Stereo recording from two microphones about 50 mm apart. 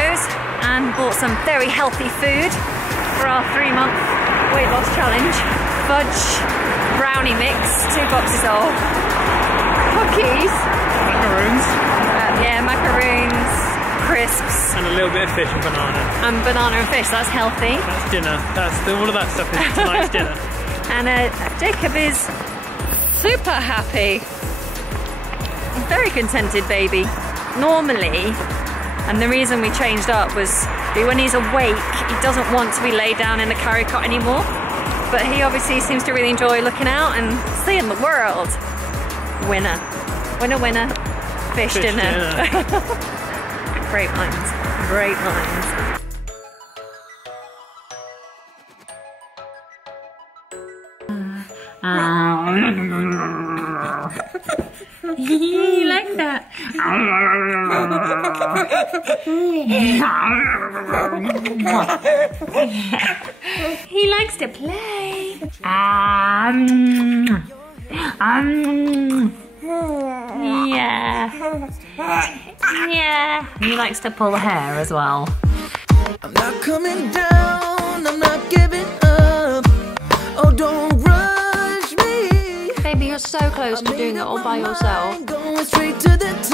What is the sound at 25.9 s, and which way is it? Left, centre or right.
Speech, centre.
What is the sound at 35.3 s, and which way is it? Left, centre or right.
Speech, centre.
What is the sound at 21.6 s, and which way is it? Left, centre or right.
Music, centre.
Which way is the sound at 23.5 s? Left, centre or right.
Centre.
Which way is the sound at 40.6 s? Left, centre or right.
Centre.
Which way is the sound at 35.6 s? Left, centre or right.
Centre.